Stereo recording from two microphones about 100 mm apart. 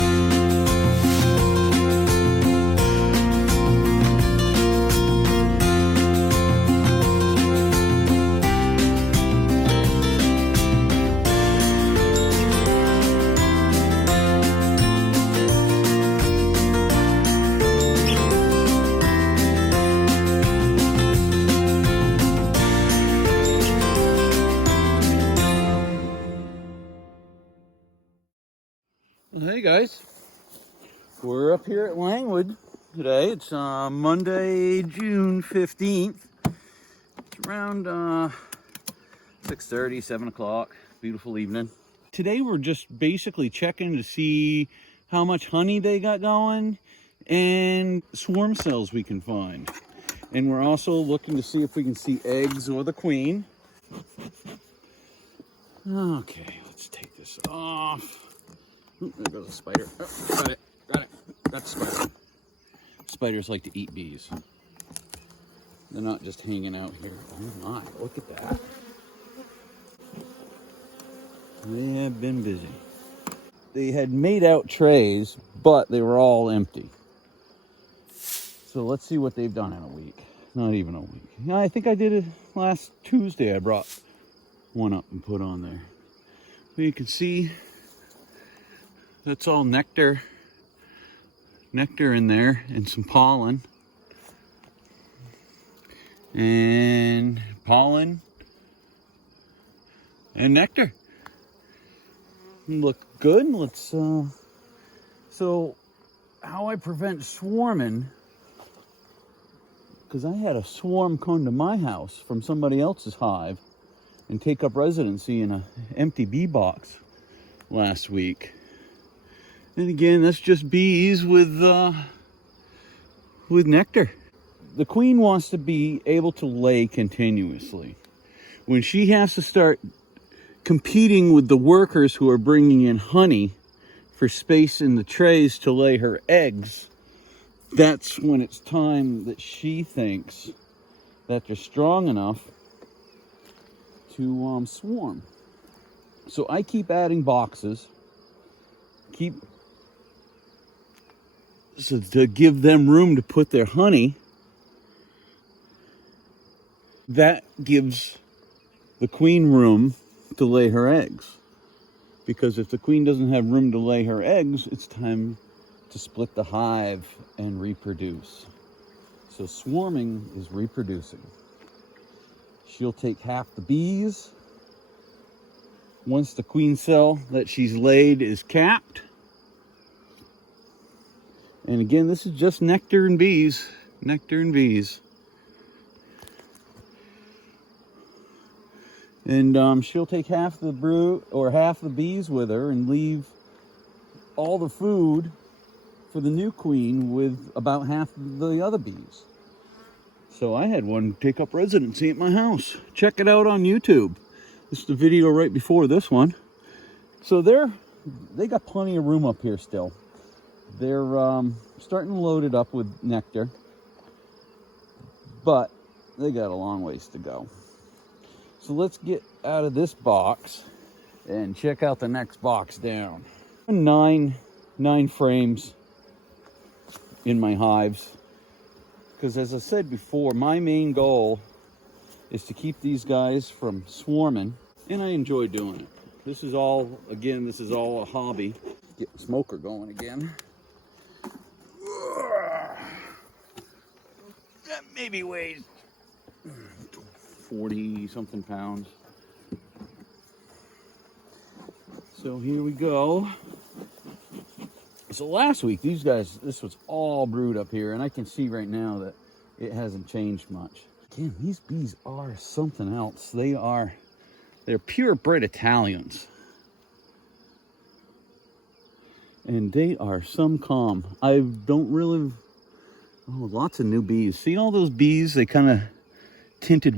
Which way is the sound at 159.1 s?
90° right.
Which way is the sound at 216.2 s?
80° right.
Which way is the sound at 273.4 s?
30° right (ahead or behind).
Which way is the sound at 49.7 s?
Centre (ahead or behind).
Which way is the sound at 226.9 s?
90° right.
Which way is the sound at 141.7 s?
90° right.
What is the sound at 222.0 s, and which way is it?
Speech, 25° right (ahead or behind).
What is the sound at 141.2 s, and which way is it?
Insect, 90° right.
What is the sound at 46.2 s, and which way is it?
Speech, 90° right.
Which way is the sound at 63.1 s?
90° right.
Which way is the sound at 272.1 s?
25° right (ahead or behind).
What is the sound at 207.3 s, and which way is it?
Speech, 90° right.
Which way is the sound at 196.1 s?
70° right (ahead or behind).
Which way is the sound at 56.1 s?
70° right (ahead or behind).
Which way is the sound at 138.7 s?
90° right.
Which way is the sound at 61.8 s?
30° right (ahead or behind).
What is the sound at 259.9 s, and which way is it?
Speech, 85° right.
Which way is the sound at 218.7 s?
85° right.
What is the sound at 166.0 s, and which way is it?
Cricket, 90° right.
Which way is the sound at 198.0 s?
35° right (ahead or behind).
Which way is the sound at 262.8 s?
75° right (ahead or behind).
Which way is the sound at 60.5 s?
50° right (ahead or behind).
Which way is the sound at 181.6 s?
65° right (ahead or behind).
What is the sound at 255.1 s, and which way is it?
Speech, 90° right.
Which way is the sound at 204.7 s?
90° right.